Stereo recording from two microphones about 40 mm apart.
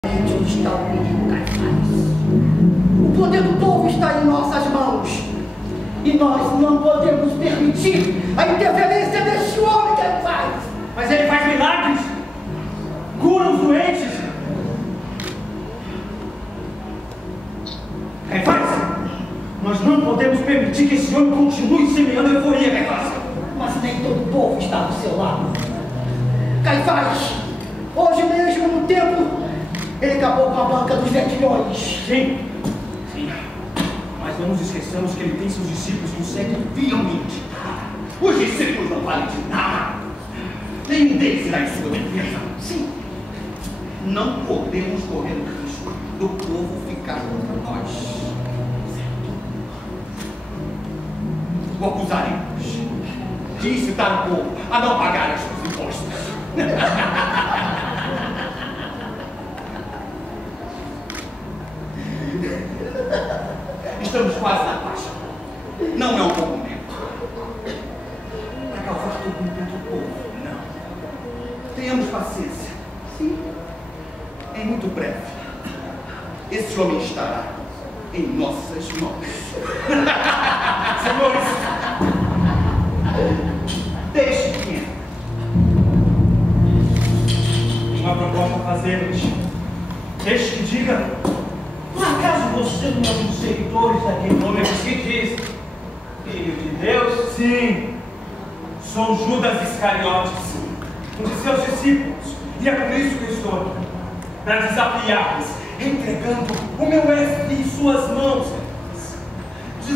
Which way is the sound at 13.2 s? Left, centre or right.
Right.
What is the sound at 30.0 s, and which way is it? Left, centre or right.
Speech, centre.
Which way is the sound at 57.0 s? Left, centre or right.
Centre.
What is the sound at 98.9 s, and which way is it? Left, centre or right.
A woman's voice, centre.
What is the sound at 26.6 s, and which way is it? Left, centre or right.
Music, centre.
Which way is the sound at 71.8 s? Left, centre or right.
Centre.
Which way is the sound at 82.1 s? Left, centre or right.
Centre.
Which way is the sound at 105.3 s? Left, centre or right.
Centre.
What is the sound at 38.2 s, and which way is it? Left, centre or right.
A man's voice, left.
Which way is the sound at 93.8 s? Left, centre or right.
Centre.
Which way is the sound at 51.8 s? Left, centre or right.
Centre.